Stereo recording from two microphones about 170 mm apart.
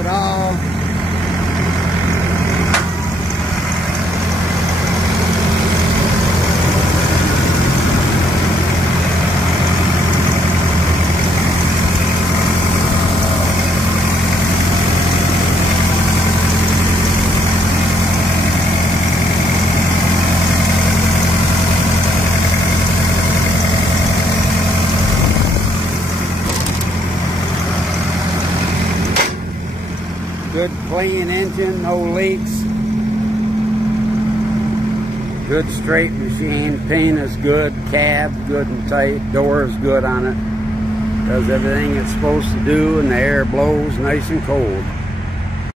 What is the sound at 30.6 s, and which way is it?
Speech, 20° right (ahead or behind).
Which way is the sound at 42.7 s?
5° right (ahead or behind).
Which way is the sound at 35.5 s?
20° right (ahead or behind).